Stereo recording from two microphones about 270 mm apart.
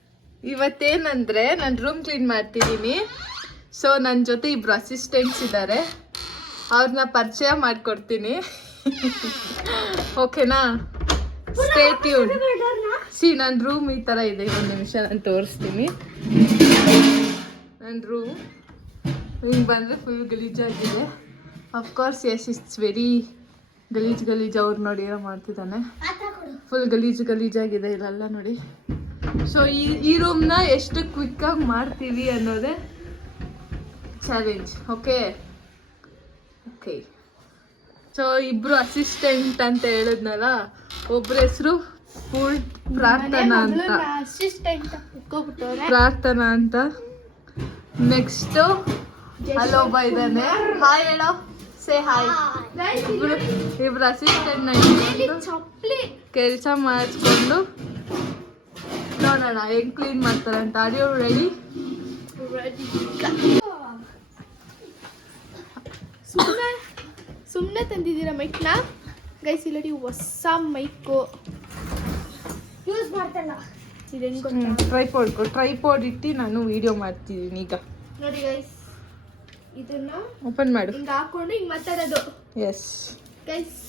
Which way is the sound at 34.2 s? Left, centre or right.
Centre.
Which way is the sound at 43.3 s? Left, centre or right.
Centre.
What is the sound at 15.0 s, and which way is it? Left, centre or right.
Speech, right.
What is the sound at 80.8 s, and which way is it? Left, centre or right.
A woman's voice, centre.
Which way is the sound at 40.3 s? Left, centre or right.
Right.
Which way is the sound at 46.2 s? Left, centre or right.
Centre.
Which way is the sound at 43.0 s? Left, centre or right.
Centre.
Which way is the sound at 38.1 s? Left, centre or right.
Centre.